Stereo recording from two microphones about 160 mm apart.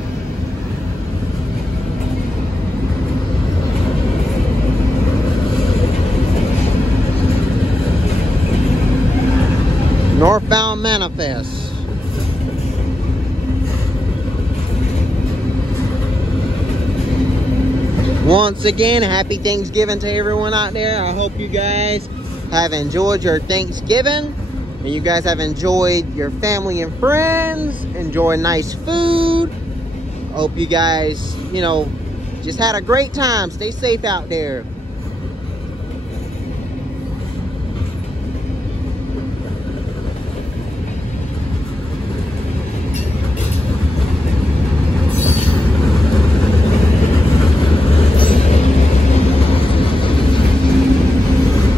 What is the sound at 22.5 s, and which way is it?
Speech, 25° right (ahead or behind).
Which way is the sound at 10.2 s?
25° right (ahead or behind).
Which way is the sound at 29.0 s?
35° right (ahead or behind).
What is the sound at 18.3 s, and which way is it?
Speech, 35° right (ahead or behind).